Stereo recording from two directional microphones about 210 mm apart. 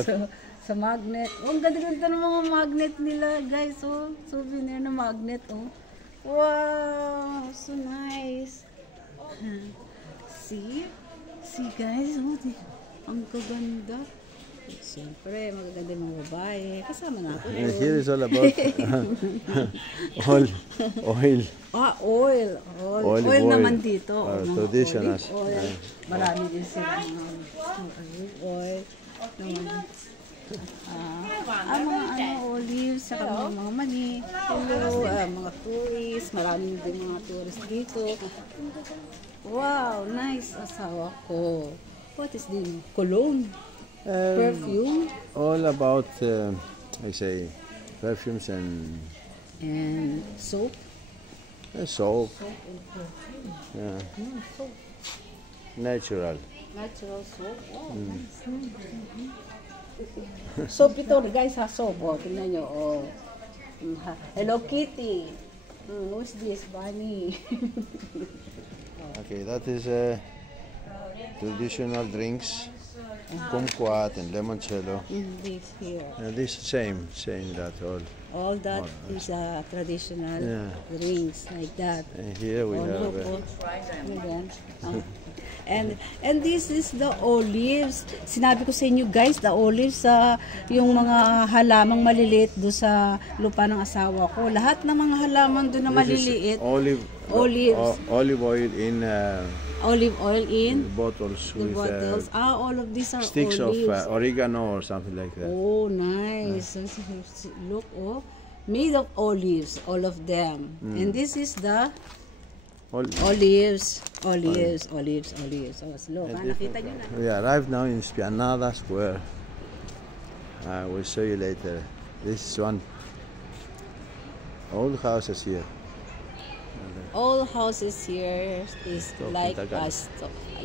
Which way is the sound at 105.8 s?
30° left (ahead or behind).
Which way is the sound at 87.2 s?
30° left (ahead or behind).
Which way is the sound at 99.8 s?
25° left (ahead or behind).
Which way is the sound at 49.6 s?
50° left (ahead or behind).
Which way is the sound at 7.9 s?
35° left (ahead or behind).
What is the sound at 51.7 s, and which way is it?
Speech, 20° right (ahead or behind).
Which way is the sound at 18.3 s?
40° left (ahead or behind).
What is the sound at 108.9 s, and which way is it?
Speech, 30° left (ahead or behind).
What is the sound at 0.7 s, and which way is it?
Speech, 45° left (ahead or behind).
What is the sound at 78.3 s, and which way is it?
Speech, 35° left (ahead or behind).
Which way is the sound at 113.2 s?
45° left (ahead or behind).